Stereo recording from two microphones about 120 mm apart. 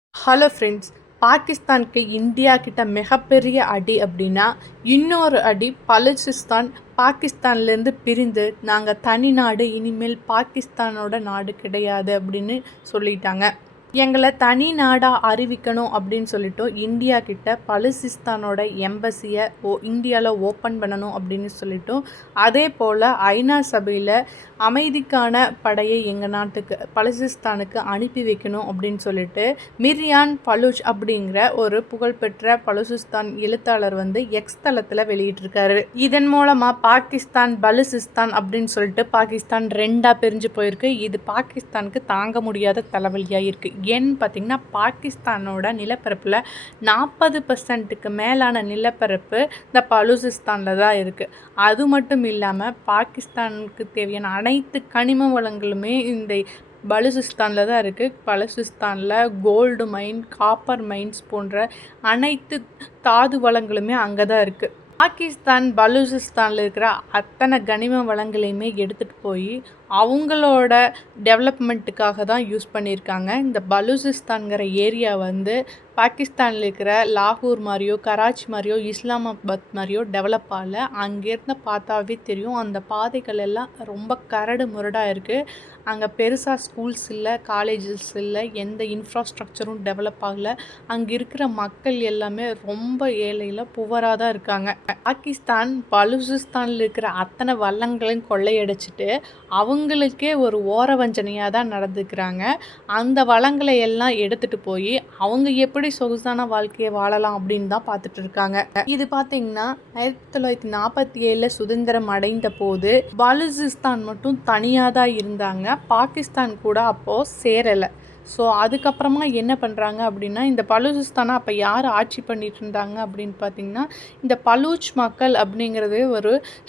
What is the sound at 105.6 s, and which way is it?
A woman's voice, 10° left (ahead or behind).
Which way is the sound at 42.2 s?
5° left (ahead or behind).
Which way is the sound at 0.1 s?
25° left (ahead or behind).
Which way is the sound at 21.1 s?
25° left (ahead or behind).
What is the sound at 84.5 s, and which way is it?
A woman's voice, 10° left (ahead or behind).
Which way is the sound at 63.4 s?
15° left (ahead or behind).